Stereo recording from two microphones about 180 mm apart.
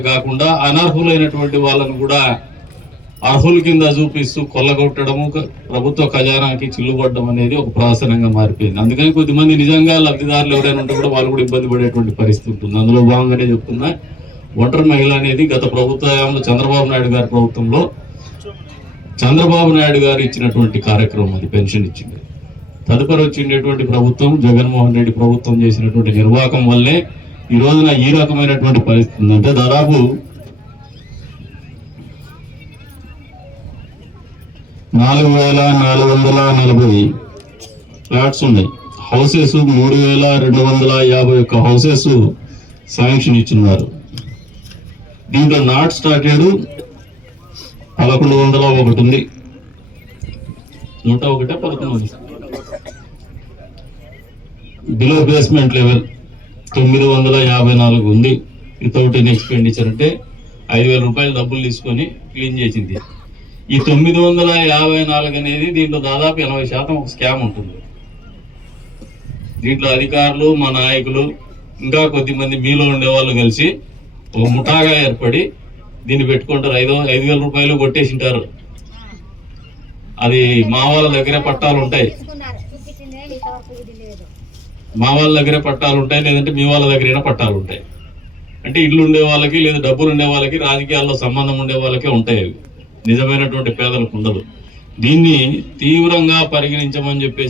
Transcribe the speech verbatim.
కాకుండా అనర్హులైనటువంటి వాళ్ళను కూడా అర్హుల కింద చూపిస్తూ కొల్లగొట్టడము, ప్రభుత్వ ఖజానాకి చిల్లుపడడం అనేది ఒక ప్రహసనంగా మారిపోయింది. అందుకని కొద్దిమంది నిజంగా లబ్ధిదారులు ఎవరైనా ఉంటే కూడా వాళ్ళు కూడా ఇబ్బంది పడేటువంటి పరిస్థితి ఉంటుంది. అందులో భాగంగానే చెప్తున్నా, ఒంటరి మహిళ అనేది గత ప్రభుత్వంలో చంద్రబాబు నాయుడు గారి ప్రభుత్వంలో చంద్రబాబు నాయుడు గారు ఇచ్చినటువంటి కార్యక్రమం, అది పెన్షన్ ఇచ్చింది. తదుపరి వచ్చినటువంటి ప్రభుత్వం జగన్మోహన్ రెడ్డి ప్రభుత్వం చేసినటువంటి నిర్వాహకం వల్లే ఈ రోజున ఈ రకమైనటువంటి పరిస్థితి ఉందంటే, దాదాపు నాలుగు వేల నాలుగు వందల నలభై ఫ్లాట్స్ ఉన్నాయి. హౌసెస్ మూడు వేల రెండు వందల యాభై ఒక్క హౌసెస్ శాంక్షన్ ఇచ్చినారు. దీంట్లో నాట్ స్టార్టెడ్ పదకొండు వందల ఒకటి ఉంది. నూట ఒకటే పదకొండు బిలో బేస్మెంట్ లెవెల్ తొమ్మిది వందల యాభై నాలుగు ఉంది. వితౌట్ ఎన్ ఎక్స్పెండిచర్ అంటే ఐదు వేల రూపాయలు డబ్బులు తీసుకొని క్లీన్ చేసింది. ఈ తొమ్మిది వందల యాభై నాలుగు అనేది దీంట్లో దాదాపు ఎనభై శాతం ఒక స్కామ్ ఉంటుంది. దీంట్లో అధికారులు, మా నాయకులు, ఇంకా కొద్దిమంది మీలో ఉండేవాళ్ళు కలిసి ఒక ముఠాగా ఏర్పడి దీన్ని పెట్టుకుంటారు. ఐదు ఐదు వేల రూపాయలు కొట్టేసింటారు. అది మా వాళ్ళ దగ్గరే పట్టాలు ఉంటాయి, మా వాళ్ళ దగ్గరే పట్టాలు ఉంటాయి, లేదంటే మీ వాళ్ళ దగ్గరైనా పట్టాలు ఉంటాయి. అంటే ఇల్లు ఉండే వాళ్ళకి, లేదా డబ్బులు ఉండే వాళ్ళకి, రాజకీయాల్లో సంబంధం ఉండే వాళ్ళకే ఉంటాయి. అవి నిజమైనటువంటి పేదలకు ఉండదు. దీన్ని తీవ్రంగా పరిగణించమని చెప్పేసి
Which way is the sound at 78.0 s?
45° right (ahead or behind).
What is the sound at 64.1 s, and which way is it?
A man's voice, 45° right (ahead or behind).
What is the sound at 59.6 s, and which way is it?
A man's voice, 45° right (ahead or behind).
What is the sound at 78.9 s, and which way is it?
Vehicle, 50° right (ahead or behind).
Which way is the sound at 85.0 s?
45° right (ahead or behind).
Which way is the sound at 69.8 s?
50° right (ahead or behind).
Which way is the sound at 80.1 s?
50° right (ahead or behind).